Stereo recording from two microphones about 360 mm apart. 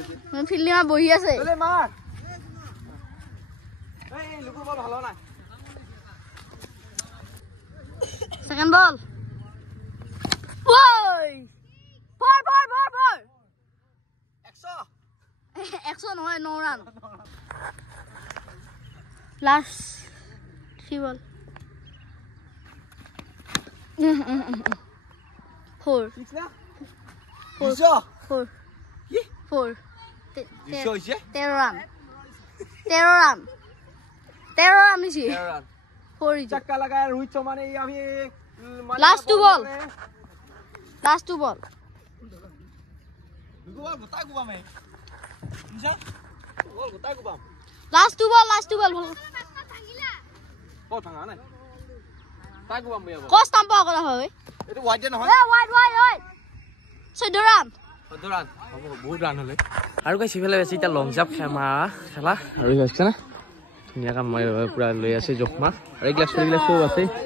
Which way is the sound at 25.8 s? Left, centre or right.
Centre.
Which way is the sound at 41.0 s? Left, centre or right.
Centre.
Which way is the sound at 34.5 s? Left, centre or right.
Centre.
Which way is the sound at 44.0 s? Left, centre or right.
Centre.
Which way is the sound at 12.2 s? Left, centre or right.
Centre.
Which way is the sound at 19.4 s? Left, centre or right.
Centre.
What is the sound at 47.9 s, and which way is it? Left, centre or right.
Speech, centre.